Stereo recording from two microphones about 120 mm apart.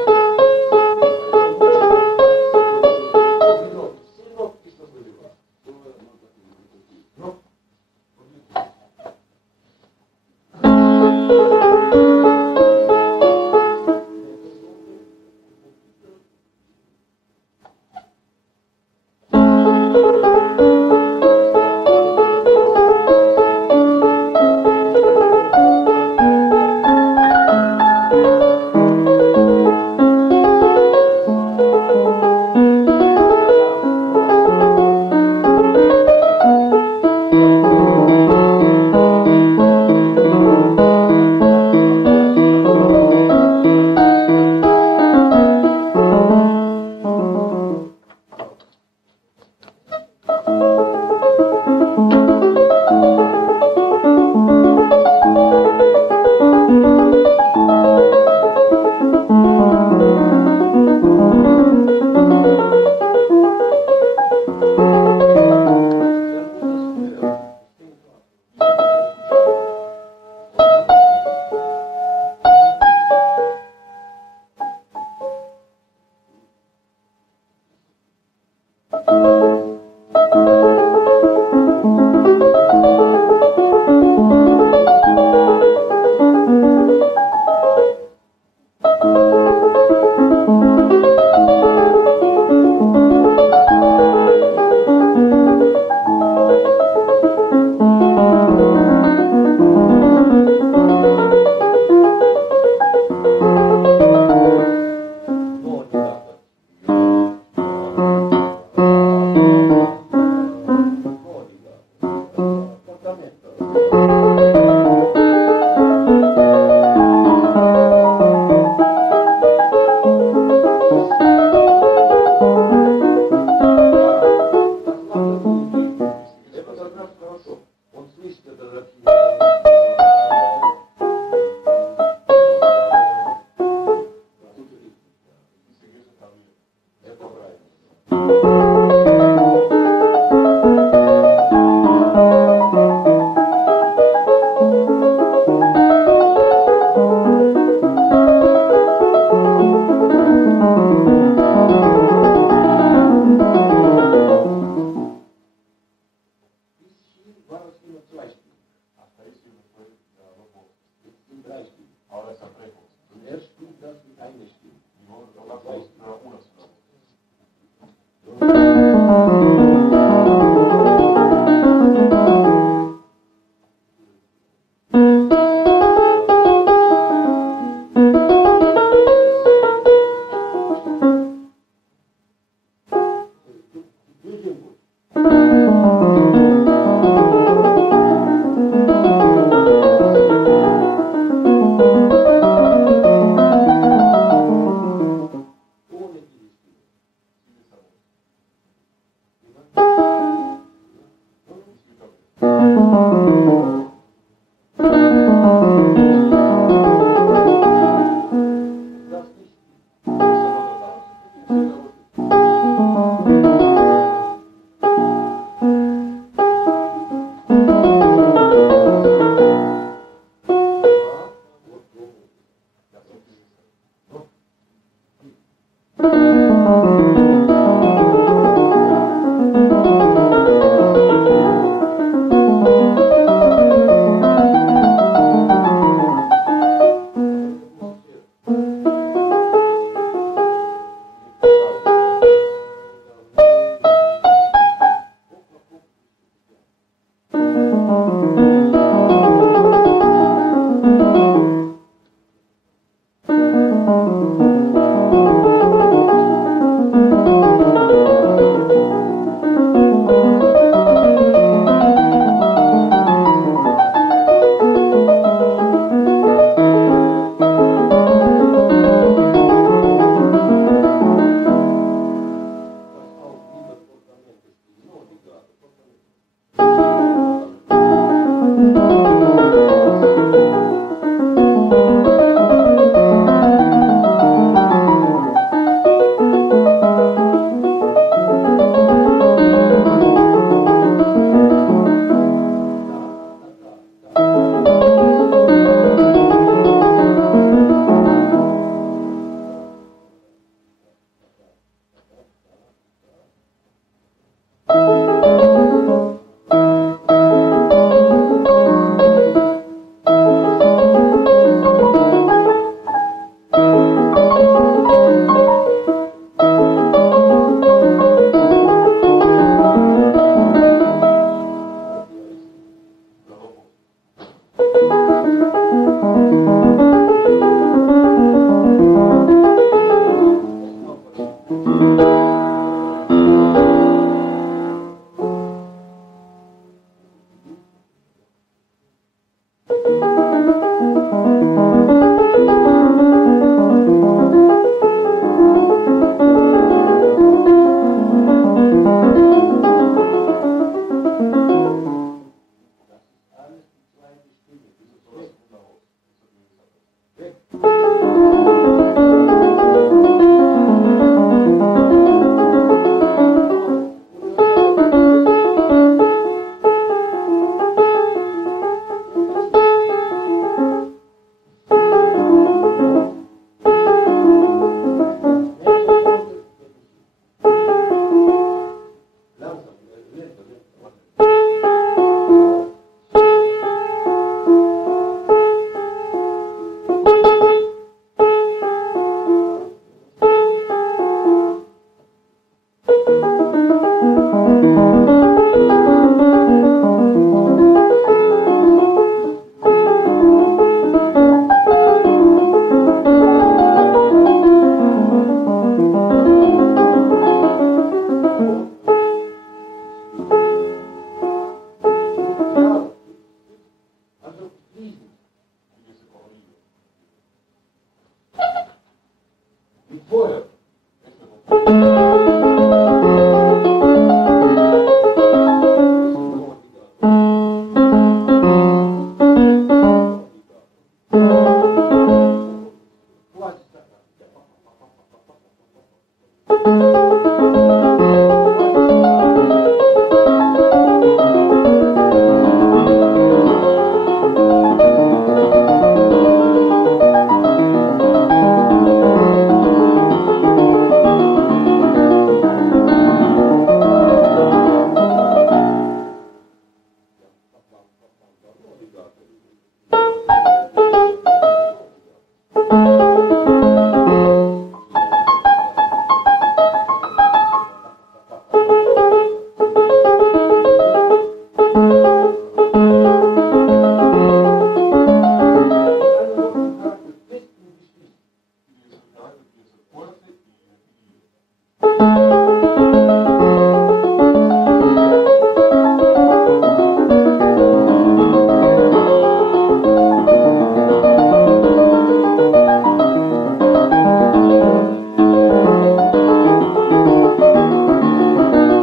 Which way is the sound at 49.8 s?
40° left (ahead or behind).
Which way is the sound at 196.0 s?
35° left (ahead or behind).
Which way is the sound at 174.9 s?
40° left (ahead or behind).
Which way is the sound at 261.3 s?
45° left (ahead or behind).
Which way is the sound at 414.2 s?
40° left (ahead or behind).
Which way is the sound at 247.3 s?
40° left (ahead or behind).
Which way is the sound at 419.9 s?
40° left (ahead or behind).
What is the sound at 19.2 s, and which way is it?
Music, 40° left (ahead or behind).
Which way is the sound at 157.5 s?
35° left (ahead or behind).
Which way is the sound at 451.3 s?
45° left (ahead or behind).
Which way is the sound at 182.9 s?
35° left (ahead or behind).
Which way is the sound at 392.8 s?
40° left (ahead or behind).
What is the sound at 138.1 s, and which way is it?
Music, 40° left (ahead or behind).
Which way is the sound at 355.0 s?
40° left (ahead or behind).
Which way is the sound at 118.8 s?
35° left (ahead or behind).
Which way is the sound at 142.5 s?
35° left (ahead or behind).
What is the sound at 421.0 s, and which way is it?
Music, 40° left (ahead or behind).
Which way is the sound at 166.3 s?
40° left (ahead or behind).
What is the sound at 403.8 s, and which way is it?
Music, 40° left (ahead or behind).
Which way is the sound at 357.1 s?
35° left (ahead or behind).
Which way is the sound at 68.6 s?
40° left (ahead or behind).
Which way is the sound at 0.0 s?
40° left (ahead or behind).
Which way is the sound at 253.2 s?
40° left (ahead or behind).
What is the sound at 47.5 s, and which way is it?
Music, 35° left (ahead or behind).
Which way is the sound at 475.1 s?
35° left (ahead or behind).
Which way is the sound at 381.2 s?
40° left (ahead or behind).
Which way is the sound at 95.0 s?
35° left (ahead or behind).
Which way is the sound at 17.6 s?
40° left (ahead or behind).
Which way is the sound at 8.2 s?
40° left (ahead or behind).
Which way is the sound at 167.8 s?
40° left (ahead or behind).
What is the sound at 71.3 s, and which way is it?
Music, 40° left (ahead or behind).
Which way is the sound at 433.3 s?
35° left (ahead or behind).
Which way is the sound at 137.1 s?
35° left (ahead or behind).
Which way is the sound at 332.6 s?
35° left (ahead or behind).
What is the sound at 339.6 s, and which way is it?
Music, 35° left (ahead or behind).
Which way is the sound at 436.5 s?
35° left (ahead or behind).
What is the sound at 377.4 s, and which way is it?
Music, 40° left (ahead or behind).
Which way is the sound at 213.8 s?
35° left (ahead or behind).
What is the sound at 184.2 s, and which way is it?
Piano, 35° left (ahead or behind).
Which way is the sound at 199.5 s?
35° left (ahead or behind).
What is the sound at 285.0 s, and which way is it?
Music, 35° left (ahead or behind).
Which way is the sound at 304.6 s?
40° left (ahead or behind).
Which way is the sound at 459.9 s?
40° left (ahead or behind).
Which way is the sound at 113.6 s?
35° left (ahead or behind).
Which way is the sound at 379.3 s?
35° left (ahead or behind).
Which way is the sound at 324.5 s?
35° left (ahead or behind).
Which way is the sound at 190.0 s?
35° left (ahead or behind).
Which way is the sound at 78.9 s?
35° left (ahead or behind).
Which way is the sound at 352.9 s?
35° left (ahead or behind).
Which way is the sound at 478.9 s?
40° left (ahead or behind).